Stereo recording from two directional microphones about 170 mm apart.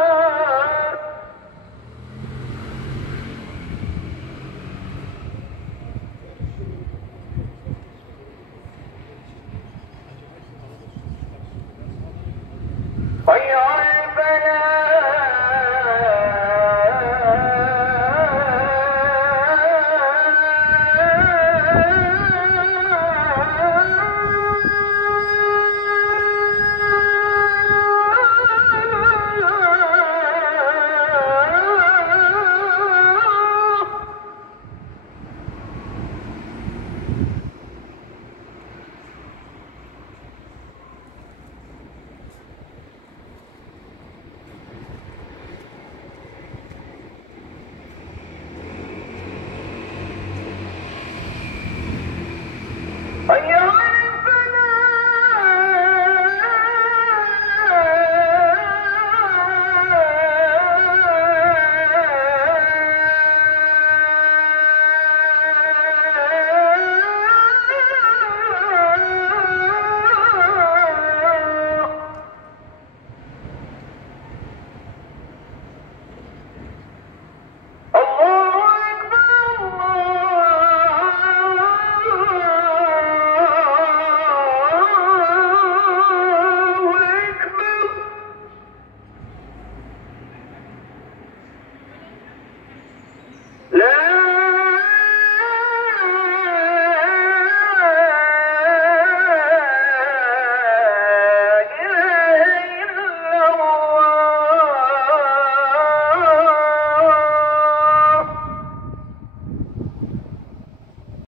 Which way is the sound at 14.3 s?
30° right (ahead or behind).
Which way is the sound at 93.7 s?
45° right (ahead or behind).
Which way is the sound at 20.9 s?
40° right (ahead or behind).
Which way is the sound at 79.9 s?
40° right (ahead or behind).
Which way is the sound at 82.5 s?
45° right (ahead or behind).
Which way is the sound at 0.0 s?
35° right (ahead or behind).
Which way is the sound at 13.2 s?
35° right (ahead or behind).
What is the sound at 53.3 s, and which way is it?
Cat, 45° right (ahead or behind).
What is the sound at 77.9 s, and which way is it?
Dog, 40° right (ahead or behind).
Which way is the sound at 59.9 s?
40° right (ahead or behind).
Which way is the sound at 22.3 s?
35° right (ahead or behind).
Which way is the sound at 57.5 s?
40° right (ahead or behind).